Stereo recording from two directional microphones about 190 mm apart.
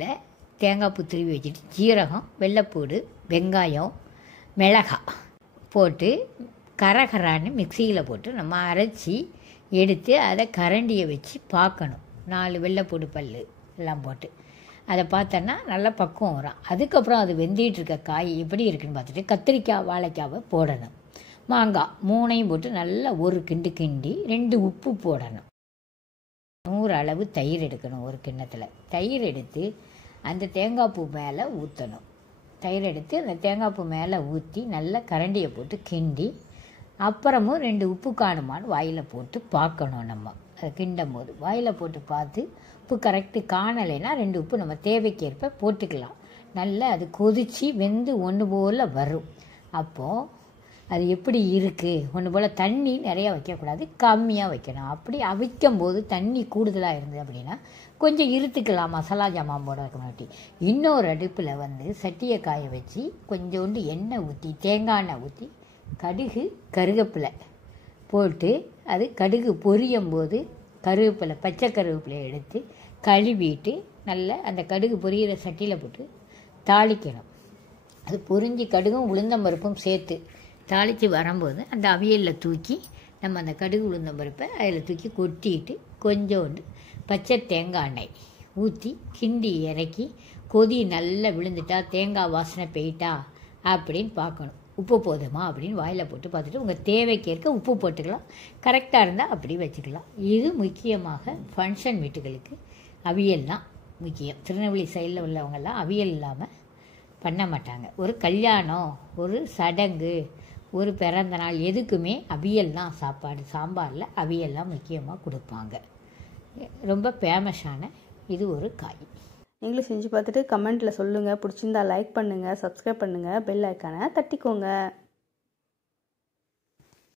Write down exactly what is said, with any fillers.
தேங்காய் பூ திருவி வச்சுட்டு ஜீரகம், வெள்ளைப்பூடு, வெங்காயம், மிளகாய் போட்டு கரகரான்னு மிக்சியில் போட்டு நம்ம அரைச்சி எடுத்து அதை கரண்டியை வச்சு பார்க்கணும். நாலு வெள்ளைப்பூடு பல் எல்லாம் போட்டு அதை பார்த்தோன்னா நல்லா பக்குவம் வரும். அதுக்கப்புறம் அது வெந்திகிட்ருக்க காய் எப்படி இருக்குதுன்னு பார்த்துட்டு கத்திரிக்காய், வாழைக்காவை போடணும். மாங்காய் மூணையும் போட்டு நல்லா ஒரு கிண்டு கிண்டி ரெண்டு உப்பு போடணும். நூறு அளவு தயிர் எடுக்கணும். ஒரு கிண்ணத்தில் தயிர் எடுத்து அந்த தேங்காய் பூ மேலே ஊற்றணும். தயிர் எடுத்து அந்த தேங்காய் பூ மேலே ஊற்றி நல்லா கரண்டியை போட்டு கிண்டி அப்புறமும் ரெண்டு உப்பு காணுமான்னு வாயில் போட்டு பார்க்கணும். நம்ம அதை கிண்டும் போது வாயில் போட்டு பார்த்து உப்பு கரெக்டு காணலைன்னா ரெண்டு உப்பு நம்ம தேவைக்கேற்ப போட்டுக்கலாம். நல்லா அது கொதித்து வெந்து ஒன்று போல் வரும். அப்போது அது எப்படி இருக்குது, ஒன்று போல் தண்ணி நிறையா வைக்கக்கூடாது, கம்மியாக வைக்கணும். அப்படி அவிக்கும் போது தண்ணி கூடுதலாக இருந்தது அப்படின்னா கொஞ்சம் இருத்துக்கலாம் மசாலா ஜாமான் போடுறதுக்கு முன்னாடி. இன்னொரு அடுப்பில் வந்து சட்டியை காய வச்சு கொஞ்சோண்டு எண்ணெய் ஊற்றி தேங்காய் எண்ணெய் ஊற்றி கடுகு, கருவேப்பிலை போட்டு அது கடுகு பொரியும் போது கருவேப்பிலை, பச்சை கருவேப்பிலை எடுத்து கழுவிட்டு நல்லா அந்த கடுகு பொரியிற சட்டியில் போட்டு தாளிக்கணும். அது பொரிஞ்சு கடுகும் உளுந்தம்பருப்பும் சேர்த்து தாளித்து வரும்போது அந்த அவியலில் தூக்கி நம்ம அந்த கடுகு உளுந்தம்பருப்பை அதில் தூக்கி கொட்டிட்டு கொஞ்சோண்டு பச்சை தேங்காய் எண்ணெய் ஊற்றி கிண்டி இறக்கி கொதி நல்லா விழுந்துட்டா தேங்காய் வாசனை போயிட்டா அப்படின்னு பார்க்கணும். உப்பு போதுமா அப்படின்னு வாயில் போட்டு பார்த்துட்டு உங்கள் தேவைக்கேற்க உப்பு போட்டுக்கலாம். கரெக்டாக இருந்தால் அப்படி வச்சுக்கலாம். இது முக்கியமாக ஃபங்க்ஷன் வீட்டுகளுக்கு அவியல் தான் முக்கியம். திருநெல்வேலி சைடில் உள்ளவங்கெல்லாம் அவியல் இல்லாமல் பண்ண மாட்டாங்க. ஒரு கல்யாணம், ஒரு சடங்கு, ஒரு பிறந்த நாள் எதுக்குமே அவியல் தான் சாப்பாடு. சாம்பாரில் அவியல்லாம் முக்கியமாக கொடுப்பாங்க. ரொம்ப ஃபேமஸான இது ஒரு காய். நீங்களும் செஞ்சு பார்த்துட்டு கமெண்ட்டில் சொல்லுங்கள். பிடிச்சிருந்தா லைக் பண்ணுங்கள், சப்ஸ்கிரைப் பண்ணுங்கள், பெல் ஐக்கானை தட்டிக்கோங்க.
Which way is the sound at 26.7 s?
30° left (ahead or behind).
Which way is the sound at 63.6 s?
20° left (ahead or behind).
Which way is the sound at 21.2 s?
25° left (ahead or behind).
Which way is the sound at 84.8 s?
40° left (ahead or behind).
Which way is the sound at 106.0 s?
30° left (ahead or behind).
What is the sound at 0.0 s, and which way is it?
A woman's voice, 40° left (ahead or behind).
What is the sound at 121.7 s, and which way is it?
A woman's voice, 15° right (ahead or behind).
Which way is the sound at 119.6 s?
10° left (ahead or behind).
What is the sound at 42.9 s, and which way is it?
A woman's voice, 20° left (ahead or behind).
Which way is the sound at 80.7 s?
50° left (ahead or behind).